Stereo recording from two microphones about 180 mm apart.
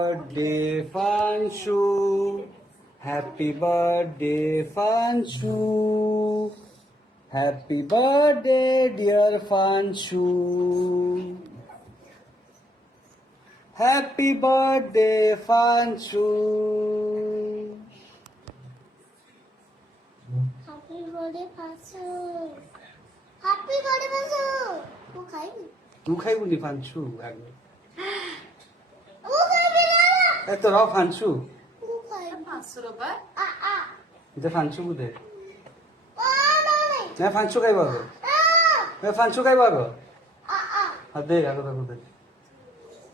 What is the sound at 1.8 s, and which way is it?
Mantra, 20° left (ahead or behind).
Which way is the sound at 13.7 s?
20° left (ahead or behind).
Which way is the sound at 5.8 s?
30° left (ahead or behind).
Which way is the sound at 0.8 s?
Centre (ahead or behind).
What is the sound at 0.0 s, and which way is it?
Mantra, 20° right (ahead or behind).